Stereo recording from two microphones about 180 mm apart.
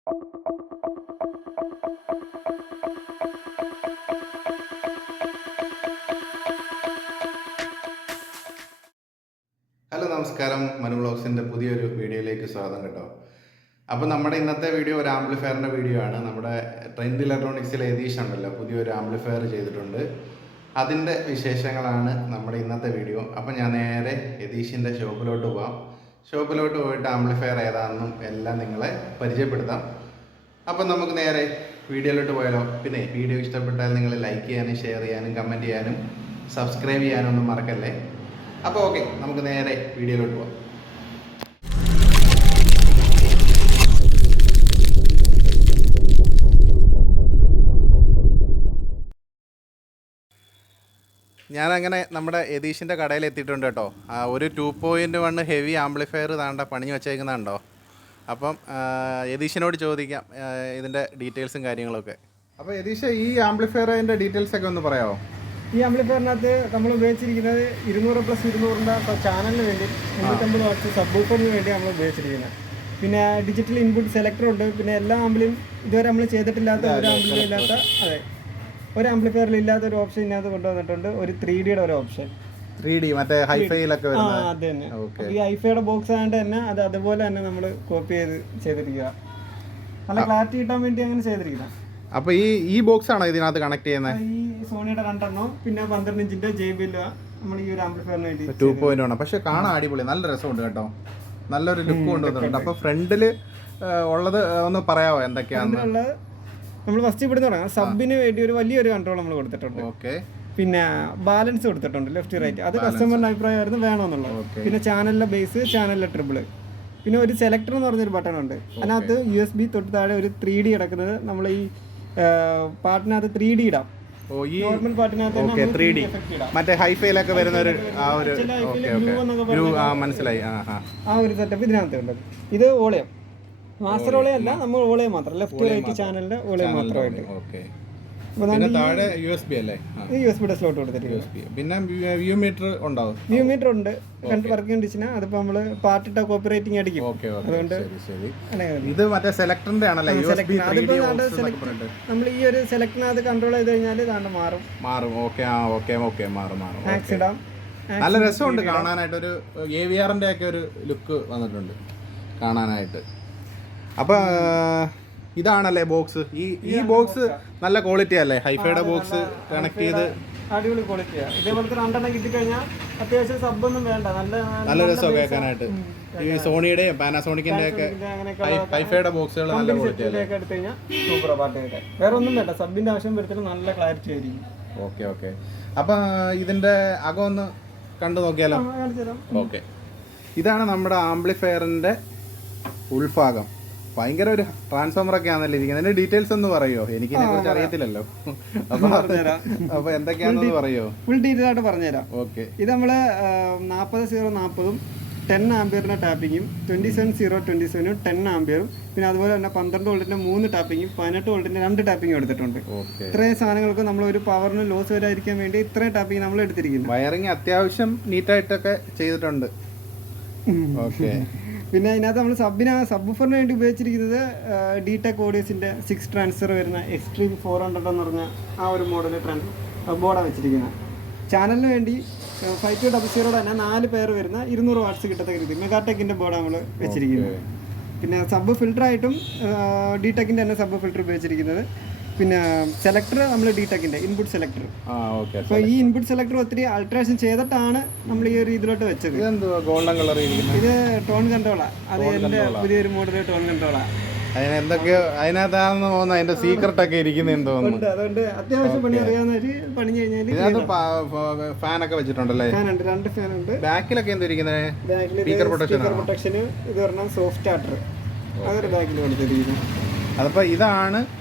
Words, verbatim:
Hello നമസ്കാരം, മനു വ്ളോഗ്സിൻ്റെ പുതിയൊരു വീഡിയോയിലേക്ക് സ്വാഗതം കേട്ടോ. അപ്പോൾ നമ്മുടെ ഇന്നത്തെ വീഡിയോ ഒരു ആംപ്ലിഫയറിൻ്റെ വീഡിയോ ആണ്. നമ്മുടെ ട്രെൻഡ് ഇലക്ട്രോണിക്സിലെ യതീഷ് ഉണ്ടല്ലോ, പുതിയൊരു ആംപ്ലിഫയർ ചെയ്തിട്ടുണ്ട്. അതിൻ്റെ വിശേഷങ്ങളാണ് നമ്മുടെ ഇന്നത്തെ വീഡിയോ. അപ്പോൾ ഞാൻ നേരെ യതീഷിൻ്റെ ഷോപ്പിലോട്ട് പോകാം. ഷോപ്പിലോട്ട് പോയിട്ട് ആംപ്ലിഫയർ ഏതാണെന്നും എല്ലാം നിങ്ങളെ പരിചയപ്പെടുത്താം. അപ്പം നമുക്ക് നേരെ വീഡിയോയിലോട്ട് പോയാലോ. പിന്നെ വീഡിയോ ഇഷ്ടപ്പെട്ടാൽ നിങ്ങൾ ലൈക്ക് ചെയ്യാനും ഷെയർ ചെയ്യാനും കമൻറ്റ് ചെയ്യാനും സബ്സ്ക്രൈബ് ചെയ്യാനും ഒന്നും മറക്കല്ലേ. അപ്പോൾ ഓക്കെ, നമുക്ക് നേരെ വീഡിയോയിലോട്ട് പോകാം. ഞാനങ്ങനെ നമ്മുടെ യതീഷിൻ്റെ കടയിൽ എത്തിയിട്ടുണ്ട് കേട്ടോ. ഒരു two point one heavy amplifier താണ്ട പണിഞ്ഞ് വെച്ചേക്കുന്നുണ്ടോ. അപ്പം യതീഷിനോട് ചോദിക്കാം ഇതിൻ്റെ ഡീറ്റെയിൽസും കാര്യങ്ങളൊക്കെ. അപ്പോൾ യതീഷ്, ഈ ആംപ്ലിഫയറിൻ്റെ ഡീറ്റെയിൽസ് ഒക്കെ ഒന്ന് പറയാമോ? ഈ ആംപ്ലിഫയറിനകത്ത് നമ്മൾ ഉപയോഗിച്ചിരിക്കുന്നത് ഇരുന്നൂറ് പ്ലസ് ഇരുന്നൂറിൻ്റെ ചാനലിന് വേണ്ടി മുന്നൂറ്റമ്പത് വാട്ട്സ് സബ് വൂഫറിന് വേണ്ടി നമ്മൾ ഉപയോഗിച്ചിരിക്കുന്നത്. പിന്നെ ഡിജിറ്റൽ ഇൻപുട്ട് സെലക്ടർ ഉണ്ട്. പിന്നെ എല്ലാ ആംപ്ലിയും ഇതുവരെ നമ്മൾ ചെയ്തിട്ടില്ലാത്ത ഒരു ആംപ്ലിഫയർ ഇല്ലാത്ത അതെ ഒരു ആംപ്ലിഫയറിൽ ഇല്ലാത്ത ഒരു ഓപ്ഷൻ ഇതിനകത്ത് കൊണ്ടുവന്നിട്ടുണ്ട്. ഒരു ത്രീ ഡിയുടെ ഒരു ഓപ്ഷൻ, ത്രീ ഡി മറ്റേ ഹൈഫൈയിലൊക്കെ വരുന്നത്. അത് തന്നെ. ഈ ഹൈഫൈയുടെ ബോക്സ് ആയതുകൊണ്ട് തന്നെ അത് അതുപോലെ തന്നെ നമ്മൾ കോപ്പി ചെയ്ത് ചെയ്തിരിക്കുക. നല്ല ക്ലാരിറ്റി കിട്ടാൻ വേണ്ടി അങ്ങനെ ചെയ്തിരിക്കുക. അപ്പോൾ ഈ ഈ ബോക്സ് ആണോ ഇതിനകത്ത് കണക്ട് ചെയ്യുന്നത്? ഈ സോണിയുടെ രണ്ടെണ്ണോ പിന്നെ പന്ത്രണ്ട് ഇഞ്ചിന്റെ ജെ ബി എൽ നമ്മൾ ഈ ഒരു ആംപ്ലിഫയറിന് വേണ്ടി ടു പോയിന്റ് ആണ്. പക്ഷെ കാണാൻ അടിപൊളി, നല്ല രസമുണ്ട് കേട്ടോ, നല്ലൊരു ലുക്ക് കൊണ്ടുവന്നിട്ടുണ്ട്. അപ്പോൾ ഫ്രണ്ടിൽ ഉള്ളത് ഒന്ന് പറയാമോ എന്തൊക്കെയാണെന്ന്? നമ്മൾ ഫസ്റ്റ് ഇവിടുന്ന് തുടങ്ങാം. സബിന് വേണ്ടി ഒരു വലിയൊരു കൺട്രോൾ നമ്മൾ കൊടുത്തിട്ടുണ്ട്. ഓക്കെ. പിന്നെ ബാലൻസ് കൊടുത്തിട്ടുണ്ട്, ലെഫ്റ്റ് റൈറ്റ്. അത് കസ്റ്റമറിന്റെ അഭിപ്രായമായിരുന്നു വേണമെന്നുള്ളത്. പിന്നെ ചാനലിലെ ബേസ്, ചാനലിലെ ട്രിബിള്, പിന്നെ ഒരു സെലക്ടർ എന്ന് പറഞ്ഞൊരു ബട്ടൺ ഉണ്ട്. അതിനകത്ത് യു എസ് ബി തൊട്ട് താഴെ ഒരു ത്രീ ഡി കിടക്കുന്നത്. നമ്മൾ ഈ പാട്ടിനകത്ത് ത്രീ ഡി ഇടാം. നോർമൽ പാട്ടിനകത്ത് മറ്റേ ഹൈഫൈയിലൊക്കെ വരുന്ന ഒരു മനസ്സിലായി ആ ഒരു സെറ്റപ്പ് ഇതിനകത്ത് ഉണ്ട്. ഇത് ഓളയം മാസ്റ്റർ ഓളയം അല്ല, നമ്മൾ ഓളയം മാത്രം, ലെഫ്റ്റ് റൈറ്റ് ചാനലിന്റെ ഓളയം മാത്രമായിട്ട്. യു എസ് ബിയുടെ സ്ലോട്ട് കൊടുത്തിട്ടുണ്ട്. പിന്നെ വ്യൂ മീറ്റർ ഉണ്ടാവും. വ്യൂ മീറ്റർ ഉണ്ട്. രണ്ട് വർക്കിംഗ് കണ്ടീഷനാ. അതിപ്പോ നമ്മള് പാട്ടിട്ട കോപ്പി അടിക്കും. അതുകൊണ്ട് ഇത് മറ്റേ സെലക്ടറിന്റെ ആണല്ലേ? നമ്മൾ ഈ ഒരു സെലക്ടറിനകത്ത് കൺട്രോൾ ചെയ്ത് കഴിഞ്ഞാൽ ഇതാണ്ട് മാറും മാറും ഓക്കെ ആ ഓക്കെ ഓക്കെ മാറും മാറും ആക്സ് ഇടാം. നല്ല രസമുണ്ട് കാണാനായിട്ട്. ഒരു എ വി ആറിന്റെ ഒക്കെ ഒരു ലുക്ക് വന്നിട്ടുണ്ട് കാണാനായിട്ട്. അപ്പൊ ഇതാണല്ലേ ബോക്സ്? ഈ ഈ ബോക്സ് നല്ല ക്വാളിറ്റി അല്ലേ? ഹൈഫൈയുടെ ബോക്സ് കണക്ട് ചെയ്ത് അടിപൊളി ക്വാളിറ്റിയാണ്. ഇതേപോലത്തെ രണ്ടെണ്ണം കിട്ടിക്കഴിഞ്ഞാൽ അത്യാവശ്യം സബ്ബൊന്നും വേണ്ട, നല്ല നല്ല രസം കേൾക്കാനായിട്ട്. ഈ സോണിയുടെയും പാനാസോണിക്കിന്റെ ഒക്കെ ഹൈഫൈയുടെ ബോക്സുകൾ നല്ല ക്വാളിറ്റി അല്ലേ? എടുത്തു കഴിഞ്ഞാൽ സൂപ്പർ പാട്ട് കേൾക്കാൻ. വേറെ ഒന്നും വേണ്ട, സബിന്റെ ആവശ്യം വരുത്തിട്ട് നല്ല ക്ലാരിറ്റി ആയിരിക്കും. Okay okay. അപ്പൊ ഇതിന്റെ അകം ഒന്ന് കണ്ടു നോക്കിയാലോ? ഓക്കെ. ഇതാണ് നമ്മുടെ ആംപ്ലിഫയറിന്റെ ഉൾഭാഗം. ഭയങ്കര ഒരു ട്രാൻസ്ഫോമർ ഒക്കെ ആണല്ലോ ഇരിക്കുന്നത്. അതിന്റെ ഡീറ്റെയിൽസ് ഒന്ന് പറയോ? എനിക്ക് ഇതിനെ കുറിച്ച് അറിയത്തില്ലല്ലോ. അപ്പൊ അപ്പൊ എന്തൊക്കെയാണെന്ന് പറയോ? ഫുൾ ഡീറ്റെയിൽ ആയിട്ട് പറഞ്ഞുതരാം. ഓക്കെ. ഇത് നമ്മള് നാൽപ്പത് സീറോ നാൽപ്പതും ten ആംപിയറിന്റെ ടാപ്പിങ്ങും twenty seven zero twenty സെവനും ten ആംപിയറും പിന്നെ അതുപോലെ തന്നെ പന്ത്രണ്ട് വോൾട്ടിന്റെ മൂന്ന് ടാപ്പിങ്ങും പതിനെട്ട് വോൾട്ടിന്റെ രണ്ട് ടാപ്പിങ്ങും എടുത്തിട്ടുണ്ട്. ഇത്രയും സാധനങ്ങൾക്ക് നമ്മൾ ഒരു പവറിന് ലോസ് വരാതിരിക്കാൻ വേണ്ടി ഇത്രയും ടാപ്പിങ് നമ്മൾ എടുത്തിരിക്കുന്നു. വയറിങ് അത്യാവശ്യം നീറ്റായിട്ടൊക്കെ ചെയ്തിട്ടുണ്ട്. ഓക്കെ. പിന്നെ അതിനകത്ത് നമ്മൾ സബിന് സബ് വൂഫറിന് വേണ്ടി ഉപയോഗിച്ചിരിക്കുന്നത് ഡി ടെക് ഓഡിയോസിൻ്റെ സിക്സ് ട്രാൻസ്ഫർ വരുന്ന എക്സ്ട്രീം ഫോർ ഹൺഡ്രഡ് എന്ന് പറഞ്ഞ ആ ഒരു മോഡൽ ട്രാൻസ് ബോർഡാണ് വെച്ചിരിക്കുന്നത്. ചാനലിന് വേണ്ടി ഫൈവ് ടു ഡബിൾ സീറോയുടെ തന്നെ നാല് പേർ വരുന്ന ഇരുന്നൂറ് വാട്ട്സ് കിട്ടത്തക്ക രീതി മെഗാടെക്കിൻ്റെ ബോർഡാണ് നമ്മൾ വെച്ചിരിക്കുന്നത്. പിന്നെ സബ് ഫിൽറ്ററായിട്ടും ഡി ടെക്കിൻ്റെ തന്നെ സബ് ഫിൽറ്റർ ഉപയോഗിച്ചിരിക്കുന്നത്. പിന്നെ സെലക്ടർ നമ്മൾ ഡി ടെക്കിൻ്റെ ഇൻപുട്ട് സെലക്ടർ. അപ്പോൾ ഈ ഇൻപുട്ട് സെലക്ടർ ഒത്തിരി അൾട്രേഷൻ ചെയ്തിട്ടാണ് നമ്മൾ ഈ ഒരു ഇതിലോട്ട് വെച്ചത്. ഇത് ടോൺ കൺട്രോളാണ്. അത് എൻ്റെ പുതിയൊരു മോഡൽ ടോൺ കൺട്രോളാണ്. അതിനെന്തൊക്കെയോ അതിനകത്താണെന്ന് തോന്നുന്നു, അതിന്റെ സീക്രട്ട് ഒക്കെ ഇരിക്കുന്നതെന്ന് തോന്നുന്നു. അതുകൊണ്ട് അത്യാവശ്യം പണി അറിയാവുന്നവര് പണി കഴിഞ്ഞാൽ ഫാനൊക്കെ വെച്ചിട്ടുണ്ടല്ലേ? ഫാനുണ്ട്, രണ്ട് ഫാനുണ്ട്. ബാക്കിലൊക്കെ എന്താ ഇരിക്കുന്നത്? സ്പീക്കർ പ്രൊട്ടക്ഷന് ഇത് പറഞ്ഞാൽ സോഫ്റ്റ് സ്റ്റാർട്ടർ അതൊരു ബാക്കിൽ കൊടുത്തിരിക്കുന്നത്. അതപ്പോ ഇതാണ്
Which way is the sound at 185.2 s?
25° left (ahead or behind).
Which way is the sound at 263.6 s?
5° left (ahead or behind).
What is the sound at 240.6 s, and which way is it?
Speech, 80° right.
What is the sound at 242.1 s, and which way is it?
Speech, 60° right (ahead or behind).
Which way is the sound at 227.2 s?
25° right (ahead or behind).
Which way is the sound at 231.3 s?
65° right (ahead or behind).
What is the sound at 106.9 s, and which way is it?
Speech, 40° right (ahead or behind).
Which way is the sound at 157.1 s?
50° right (ahead or behind).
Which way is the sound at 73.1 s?
40° right (ahead or behind).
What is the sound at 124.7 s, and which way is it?
Speech, 35° right (ahead or behind).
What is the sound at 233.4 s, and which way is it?
Speech, 35° right (ahead or behind).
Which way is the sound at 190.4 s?
15° left (ahead or behind).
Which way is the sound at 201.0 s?
55° right (ahead or behind).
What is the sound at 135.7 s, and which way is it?
Speech, 35° right (ahead or behind).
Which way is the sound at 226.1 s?
60° right (ahead or behind).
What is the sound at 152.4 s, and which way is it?
Speech, 55° right (ahead or behind).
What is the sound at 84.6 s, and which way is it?
A man's voice, 40° right (ahead or behind).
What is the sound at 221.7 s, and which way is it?
Speech, 60° right (ahead or behind).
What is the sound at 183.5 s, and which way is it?
Speech, 40° right (ahead or behind).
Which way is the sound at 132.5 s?
35° right (ahead or behind).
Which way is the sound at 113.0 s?
40° right (ahead or behind).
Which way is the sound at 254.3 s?
Centre (ahead or behind).